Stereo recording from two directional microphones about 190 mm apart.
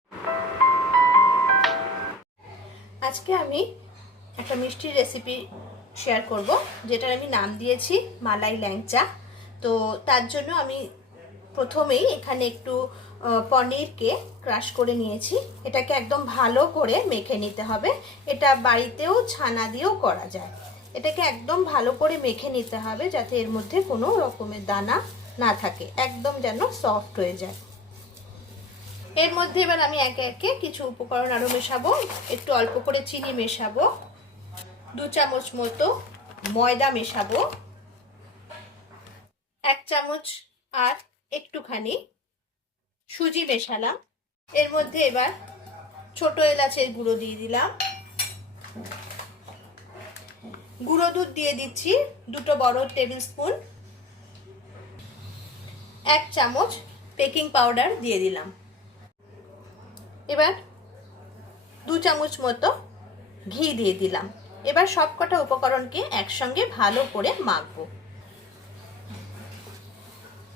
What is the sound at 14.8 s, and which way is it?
A woman's voice, 20° left (ahead or behind).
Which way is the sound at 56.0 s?
25° left (ahead or behind).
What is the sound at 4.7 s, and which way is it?
A woman's voice, 30° left (ahead or behind).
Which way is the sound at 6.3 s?
30° left (ahead or behind).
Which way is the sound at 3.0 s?
25° left (ahead or behind).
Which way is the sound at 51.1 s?
40° left (ahead or behind).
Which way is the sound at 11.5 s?
25° left (ahead or behind).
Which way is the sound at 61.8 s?
20° left (ahead or behind).